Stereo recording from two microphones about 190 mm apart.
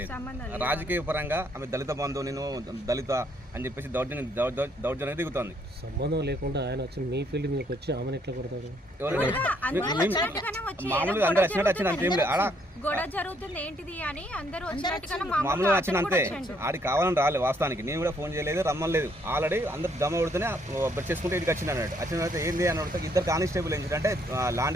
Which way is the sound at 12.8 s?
10° left (ahead or behind).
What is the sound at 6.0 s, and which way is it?
Speech, 60° right (ahead or behind).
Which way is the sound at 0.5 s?
10° right (ahead or behind).